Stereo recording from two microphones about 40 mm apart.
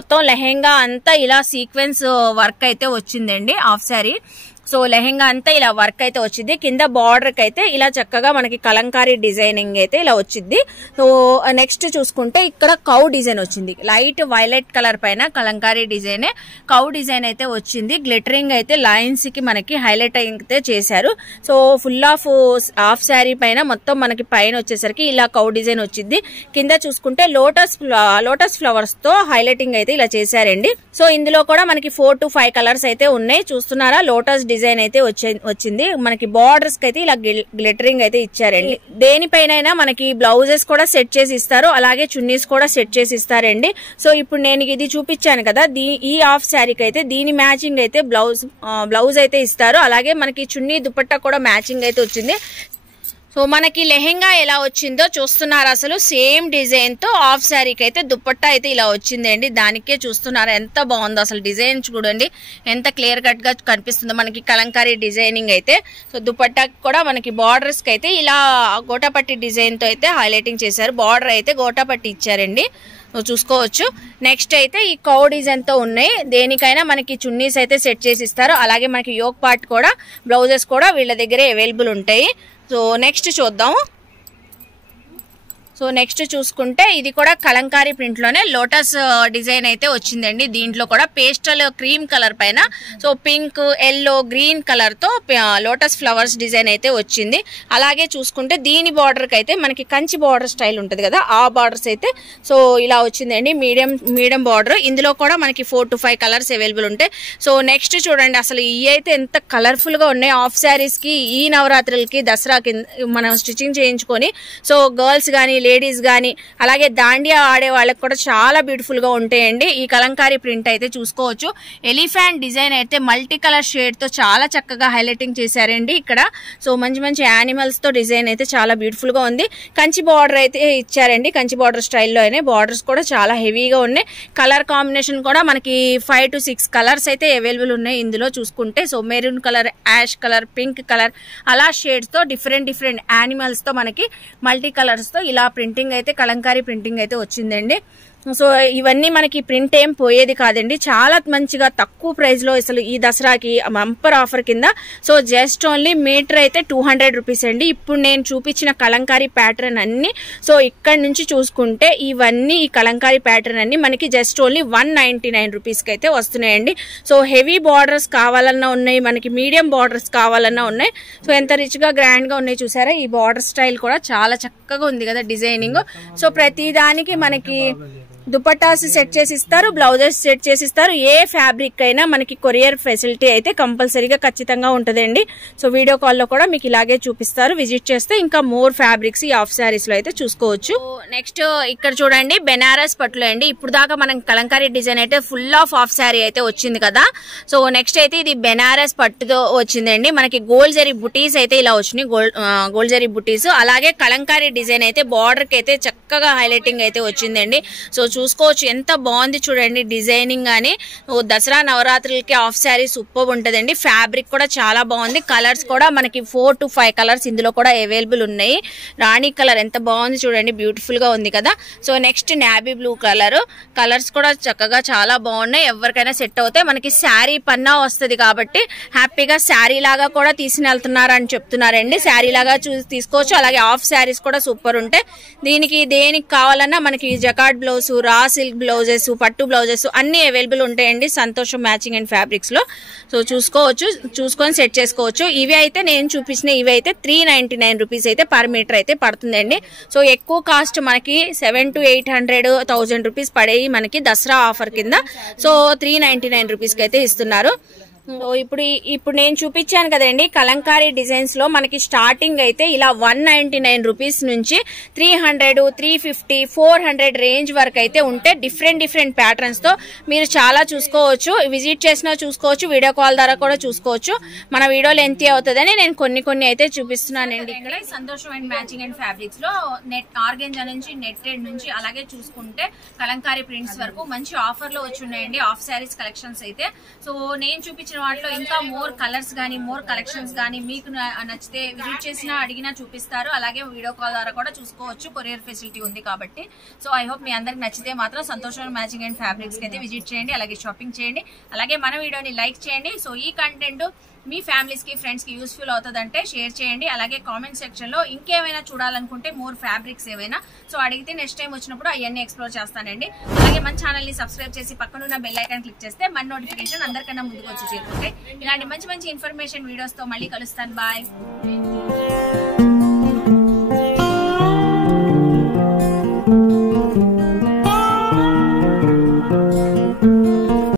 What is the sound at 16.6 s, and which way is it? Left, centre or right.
A woman's voice, left.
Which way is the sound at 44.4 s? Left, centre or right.
Left.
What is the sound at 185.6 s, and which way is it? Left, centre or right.
Speech, left.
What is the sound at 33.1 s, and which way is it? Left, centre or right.
Speech, left.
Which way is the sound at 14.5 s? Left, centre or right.
Left.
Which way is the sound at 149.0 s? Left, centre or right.
Left.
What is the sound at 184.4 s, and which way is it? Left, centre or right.
A woman's voice, left.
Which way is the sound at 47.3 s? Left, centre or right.
Left.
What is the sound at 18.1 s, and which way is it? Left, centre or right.
A woman's voice, left.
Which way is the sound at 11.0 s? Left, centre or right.
Left.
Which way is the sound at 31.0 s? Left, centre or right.
Left.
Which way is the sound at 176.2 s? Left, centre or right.
Left.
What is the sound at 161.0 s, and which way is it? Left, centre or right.
A woman's voice, centre.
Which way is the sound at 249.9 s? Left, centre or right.
Centre.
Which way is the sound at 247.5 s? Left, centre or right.
Right.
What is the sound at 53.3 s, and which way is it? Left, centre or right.
A woman's voice, left.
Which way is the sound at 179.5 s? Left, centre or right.
Left.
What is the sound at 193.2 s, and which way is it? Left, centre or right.
A woman's voice, right.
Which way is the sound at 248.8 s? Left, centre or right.
Centre.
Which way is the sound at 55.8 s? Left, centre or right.
Left.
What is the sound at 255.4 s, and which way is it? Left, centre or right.
A woman's voice, right.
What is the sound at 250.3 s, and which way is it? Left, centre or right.
Speech, centre.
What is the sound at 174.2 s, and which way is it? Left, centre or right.
Speech, centre.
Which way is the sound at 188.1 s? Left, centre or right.
Centre.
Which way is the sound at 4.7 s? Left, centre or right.
Left.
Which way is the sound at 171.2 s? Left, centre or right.
Left.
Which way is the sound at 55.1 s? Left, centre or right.
Left.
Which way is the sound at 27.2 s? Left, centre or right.
Left.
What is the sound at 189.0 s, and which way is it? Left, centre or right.
Speech, left.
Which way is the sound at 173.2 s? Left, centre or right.
Left.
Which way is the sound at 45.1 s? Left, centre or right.
Left.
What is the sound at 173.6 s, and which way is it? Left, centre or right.
A woman's voice, left.